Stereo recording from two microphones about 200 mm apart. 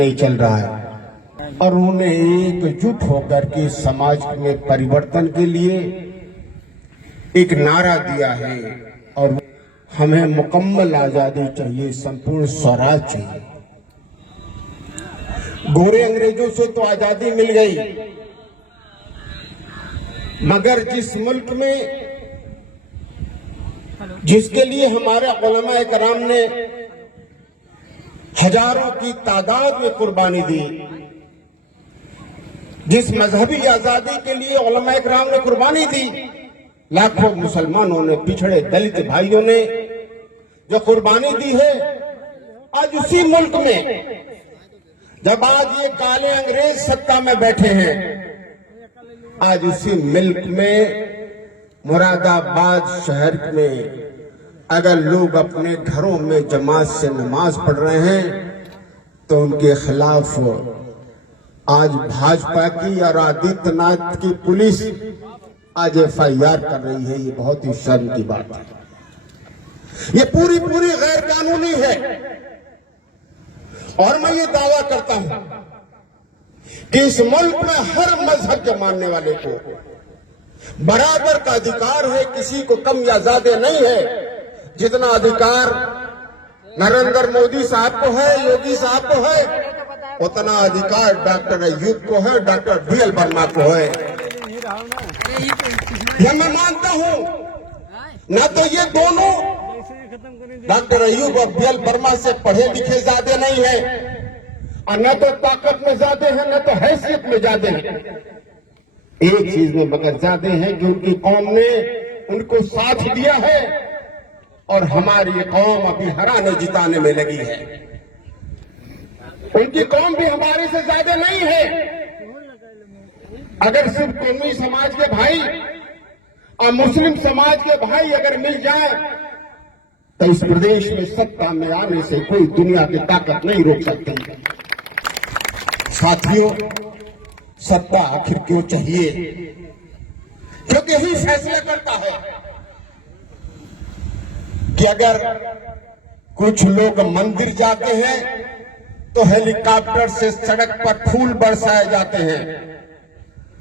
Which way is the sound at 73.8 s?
50° right (ahead or behind).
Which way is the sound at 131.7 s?
40° right (ahead or behind).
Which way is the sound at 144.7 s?
35° right (ahead or behind).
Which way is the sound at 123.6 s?
45° right (ahead or behind).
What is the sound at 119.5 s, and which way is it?
A man's voice, 45° right (ahead or behind).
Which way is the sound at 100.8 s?
40° right (ahead or behind).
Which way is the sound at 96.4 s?
45° right (ahead or behind).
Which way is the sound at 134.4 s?
45° right (ahead or behind).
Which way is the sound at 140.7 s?
45° right (ahead or behind).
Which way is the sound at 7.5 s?
50° right (ahead or behind).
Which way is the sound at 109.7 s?
45° right (ahead or behind).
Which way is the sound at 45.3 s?
40° right (ahead or behind).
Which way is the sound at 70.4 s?
55° right (ahead or behind).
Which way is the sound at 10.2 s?
50° right (ahead or behind).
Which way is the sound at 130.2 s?
45° right (ahead or behind).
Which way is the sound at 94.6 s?
40° right (ahead or behind).